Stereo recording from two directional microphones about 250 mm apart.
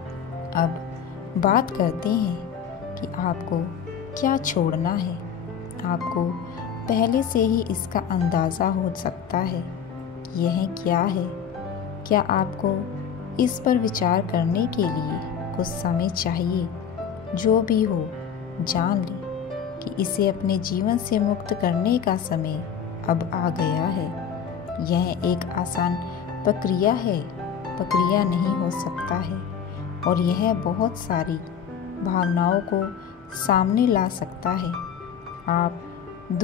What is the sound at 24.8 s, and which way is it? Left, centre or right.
A woman's voice, left.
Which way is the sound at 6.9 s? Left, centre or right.
Left.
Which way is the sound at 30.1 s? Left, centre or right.
Left.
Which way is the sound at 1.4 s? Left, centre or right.
Left.